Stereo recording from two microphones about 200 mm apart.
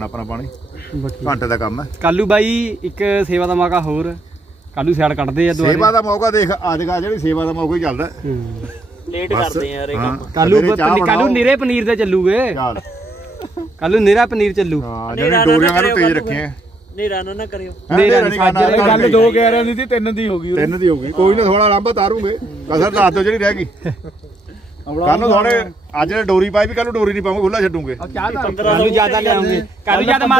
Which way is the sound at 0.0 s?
10° left (ahead or behind).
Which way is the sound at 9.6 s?
20° right (ahead or behind).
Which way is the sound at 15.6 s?
10° left (ahead or behind).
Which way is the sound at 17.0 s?
45° left (ahead or behind).